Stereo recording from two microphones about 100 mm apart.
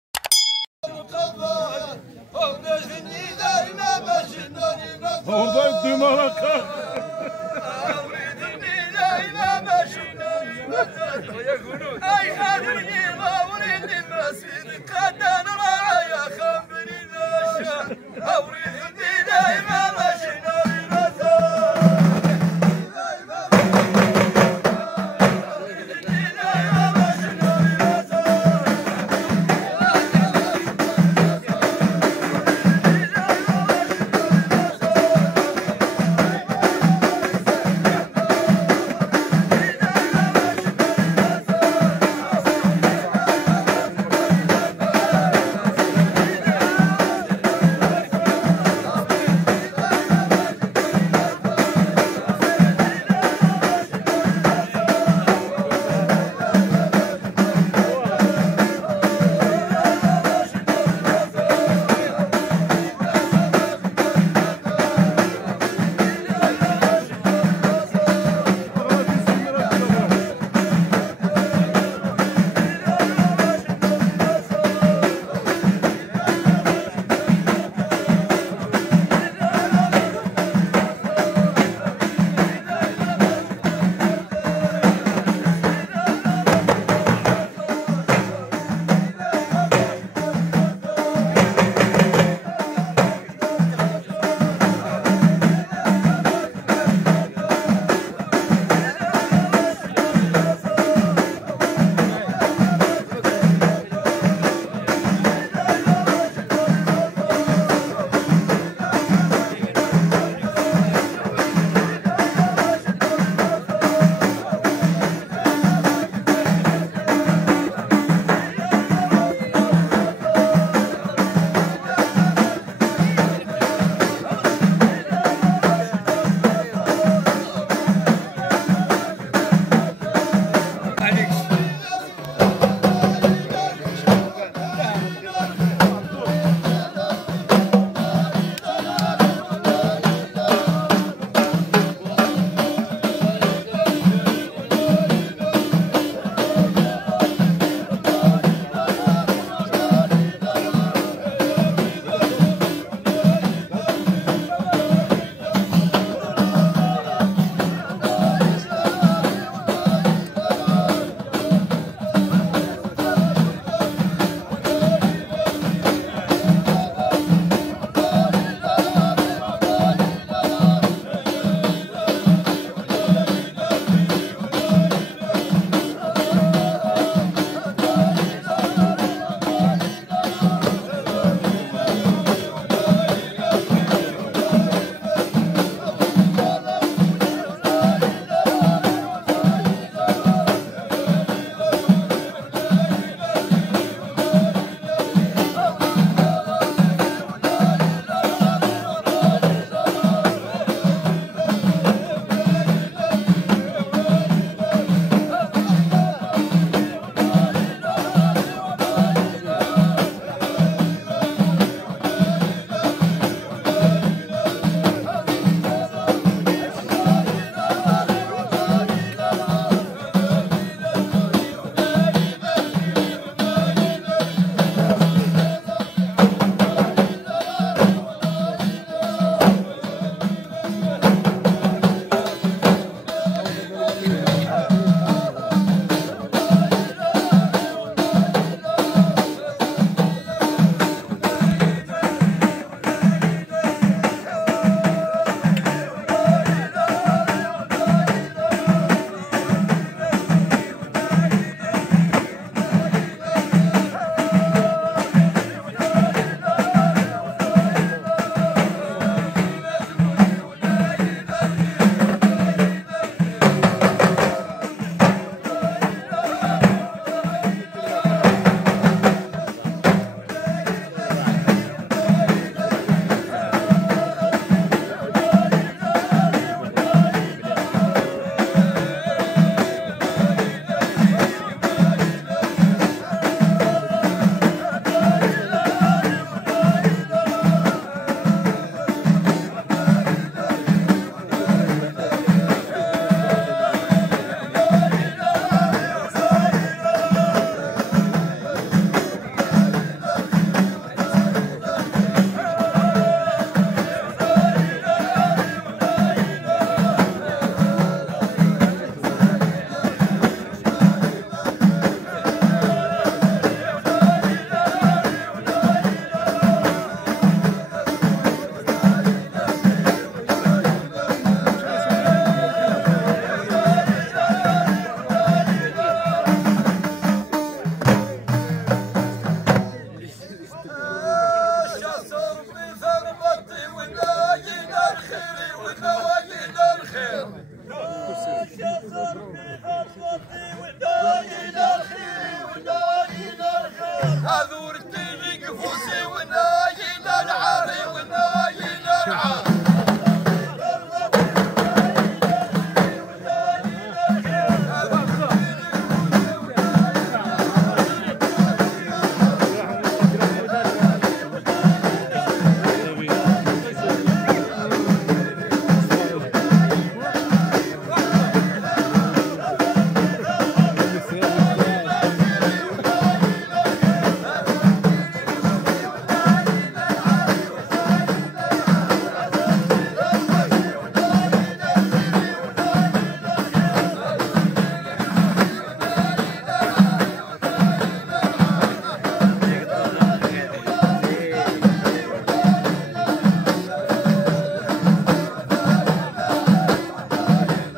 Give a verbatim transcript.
Orada dumana kalk. Ay kadrini mavridin masjid kaddan raya khamri nasha awridin daima mashina binasa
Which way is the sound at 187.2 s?
30° left (ahead or behind).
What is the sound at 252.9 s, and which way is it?
Music, 5° left (ahead or behind).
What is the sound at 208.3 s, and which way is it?
Music, 30° left (ahead or behind).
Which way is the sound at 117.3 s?
20° left (ahead or behind).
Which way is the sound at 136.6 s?
5° right (ahead or behind).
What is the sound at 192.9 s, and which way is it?
Music, 25° left (ahead or behind).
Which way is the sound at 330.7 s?
30° left (ahead or behind).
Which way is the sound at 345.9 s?
5° left (ahead or behind).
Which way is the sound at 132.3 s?
30° left (ahead or behind).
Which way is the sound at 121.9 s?
5° left (ahead or behind).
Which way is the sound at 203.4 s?
25° left (ahead or behind).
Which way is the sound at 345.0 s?
10° left (ahead or behind).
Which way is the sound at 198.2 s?
25° left (ahead or behind).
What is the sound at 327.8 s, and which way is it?
Music, centre (ahead or behind).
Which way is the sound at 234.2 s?
5° right (ahead or behind).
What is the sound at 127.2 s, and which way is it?
Music, 10° left (ahead or behind).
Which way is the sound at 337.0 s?
15° left (ahead or behind).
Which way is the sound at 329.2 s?
20° left (ahead or behind).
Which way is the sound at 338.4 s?
35° right (ahead or behind).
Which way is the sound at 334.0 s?
25° left (ahead or behind).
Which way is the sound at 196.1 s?
10° left (ahead or behind).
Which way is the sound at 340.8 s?
35° right (ahead or behind).